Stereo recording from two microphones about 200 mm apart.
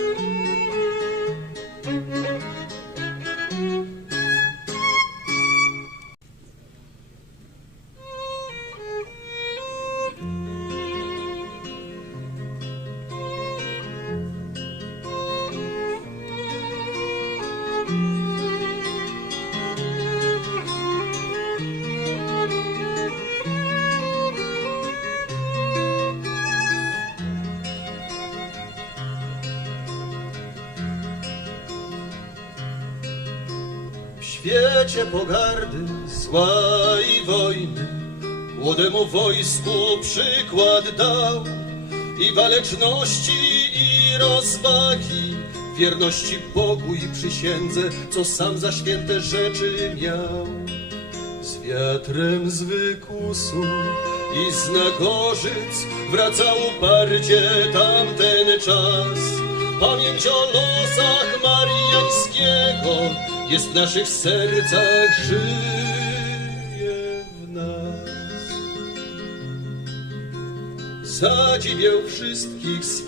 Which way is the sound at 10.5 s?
10° left (ahead or behind).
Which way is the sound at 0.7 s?
15° left (ahead or behind).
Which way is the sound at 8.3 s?
15° left (ahead or behind).